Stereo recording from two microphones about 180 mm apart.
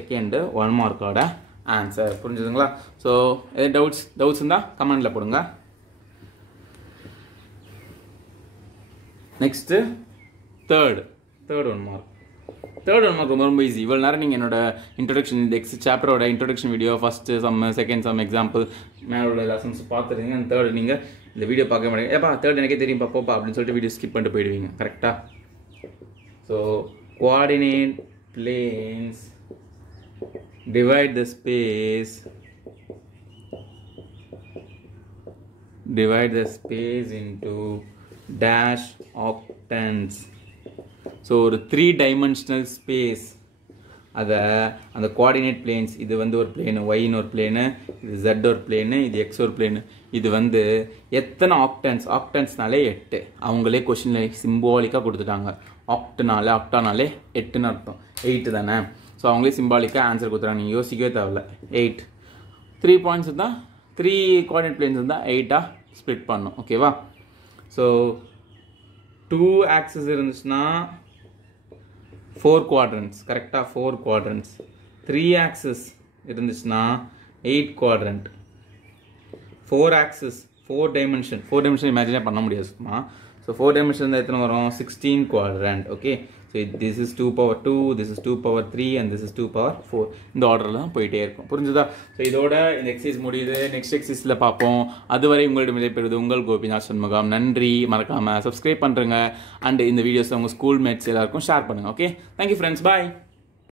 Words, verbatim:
Second one மார்க்கோட answer. புரிஞ்சுதுங்களா? So எது doubts doubts இருந்தால் கமெண்டில் போடுங்க. Next third third one mark third one mark ரொம்ப ரொம்ப ஈஸி. இவ்வளோ நேரம் நீங்கள் என்னோட introduction next சாப்டரோட introduction video first some second sum example மேலோட lessons பார்த்துருந்தீங்க. அந்த தேர்ட் நீங்கள் இந்த வீடியோ பார்க்க மாட்டேங்க, ஏப்பா தேர்ட் எனக்கே தெரியும் பாப்போப்பா அப்படின்னு சொல்லிட்டு வீடியோ ஸ்கிப் பண்ணிட்டு போயிடுவீங்க. கரெக்டாக? So coordinate planes divide the space divide the space into dash octants. So ஒரு த்ரீ டைமென்ஷனல் ஸ்பேஸ் அதை அந்த கோஆர்டினேட் பிளேன்ஸ், இது வந்து ஒரு பிளேனு, ஒய்னு ஒரு பிளேனு, இது ஜெட் ஒரு பிளேனு, இது எக்ஸ் ஒரு பிளேனு, இது வந்து எத்தனை ஆக்டன்ஸ், ஆக்டன்ஸ்னாலே எட்டு. அவங்களே கொஷினில் சிம்பாலிக்காக கொடுத்துட்டாங்க. ஆக்டனாலே ஆக்டானாலே எட்டுன்னு அர்த்தம், எயிட்டு தானே. ஸோ அவங்களே சிம்பாலிக்காக ஆன்சர் கொடுத்துறாங்க, நீங்கள் யோசிக்கவே தேவையில்ல. எயிட் த்ரீ பாயிண்ட்ஸ் இருந்தால் த்ரீ கோஆர்டினேட் பிளேன்ஸ் இருந்தால் எயிட்டாக ஸ்ப்ளிட் பண்ணணும். ஓகேவா? ஸோ டூ ஆக்சஸ் இருந்துச்சுன்னா ஃபோர் குவாட்ரண்ட்ஸ். கரெக்டாக? ஃபோர் குவாட்ரண்ட்ஸ். த்ரீ ஆக்சஸ் இருந்துச்சுன்னா eight quadrant. Four access four dimension four dimension இமேஜினே பண்ண முடியாது சும்மா. ஸோ ஃபோர் டைமென்ஷன் இருந்தால் எத்தனை வரும்? Sixteen quadrant. Okay, so this is two power two, this is two power three and this is two power four. இந்த ஆர்டரில் தான் போயிட்டே இருக்கும். புரிஞ்சுதா? ஸோ இதோட இந்த எக்ஸசைஸ் முடியுது. நெக்ஸ்ட் எக்ஸசைஸில் பார்ப்போம். அதுவரை உங்களிடம் விடைபெறுவது உங்கள் கோபிநாத் சண்முகம். நன்றி. மறக்காமல் சப்ஸ்கிரைப் பண்ணுறேங்க அண்ட் இந்த வீடியோஸை உங்கள் ஸ்கூல் மேட்ஸ் எல்லாருக்கும் ஷேர் பண்ணுங்கள். Okay, thank you friends. பாய்.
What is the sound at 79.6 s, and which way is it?
Speech, 40° right (ahead or behind).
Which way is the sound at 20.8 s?
55° right (ahead or behind).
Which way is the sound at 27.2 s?
50° right (ahead or behind).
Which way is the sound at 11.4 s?
60° right (ahead or behind).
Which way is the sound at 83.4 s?
20° right (ahead or behind).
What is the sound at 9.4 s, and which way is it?
Speech, 15° right (ahead or behind).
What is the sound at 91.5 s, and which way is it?
Speech, 25° right (ahead or behind).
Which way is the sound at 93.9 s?
25° right (ahead or behind).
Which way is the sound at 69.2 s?
45° right (ahead or behind).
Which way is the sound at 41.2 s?
40° right (ahead or behind).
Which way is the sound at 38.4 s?
45° right (ahead or behind).